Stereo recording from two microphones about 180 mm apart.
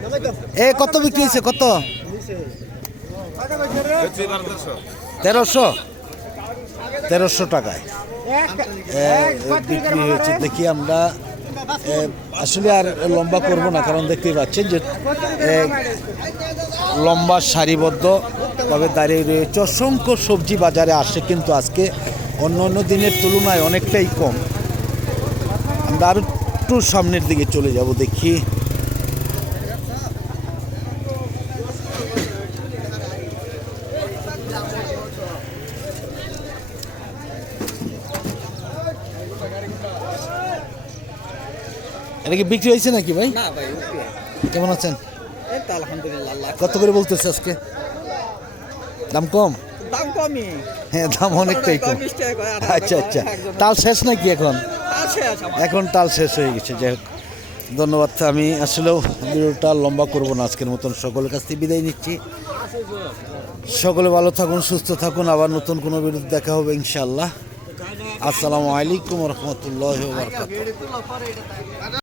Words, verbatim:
এ কত বিক্রি হয়েছে কত? তেরোশো তেরোশো টাকায় বিক্রি হয়েছে। দেখি আমরা আসলে আর লম্বা করব না, কারণ দেখতেই পাচ্ছেন যে লম্বা সারিবদ্ধভাবে দাঁড়িয়ে রয়েছে। অসংখ্য সবজি বাজারে আসে, কিন্তু আজকে অন্য অন্য দিনের তুলনায় অনেকটাই কম। আমরা আর একটু সামনের দিকে চলে যাব, দেখি এটা কি বিক্রি হয়েছে নাকি ভাই? না ভাই। কেমন আছেন? আলহামদুলিল্লাহ। কত করে বলতেছে আজকে? দাম কম? দাম কমই। হ্যাঁ, দাম অনেকটাই কম। আচ্ছা আচ্ছা, তাল শেষ নাকি এখন? এখন তাল শেষ হয়ে গেছে। যাই হোক, ধন্যবাদ। আমি আসলেও ভিডিওটা লম্বা করবো না, আজকের মতন সকলের কাছ থেকে বিদায় নিচ্ছি। সকলে ভালো থাকুন, সুস্থ থাকুন। আবার নতুন কোনো ভিডিও দেখা হবে ইনশাআল্লাহ। আসসালামু আলাইকুম ওয়া রাহমাতুল্লাহি ওয়া বারাকাতুহু।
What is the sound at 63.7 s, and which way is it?
Speech, 20° left (ahead or behind).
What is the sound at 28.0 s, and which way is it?
Speech, 10° left (ahead or behind).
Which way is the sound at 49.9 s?
45° left (ahead or behind).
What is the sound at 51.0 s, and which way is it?
Speech, 10° left (ahead or behind).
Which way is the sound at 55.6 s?
20° left (ahead or behind).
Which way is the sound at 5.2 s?
10° left (ahead or behind).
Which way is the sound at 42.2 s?
10° left (ahead or behind).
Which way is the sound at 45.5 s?
50° left (ahead or behind).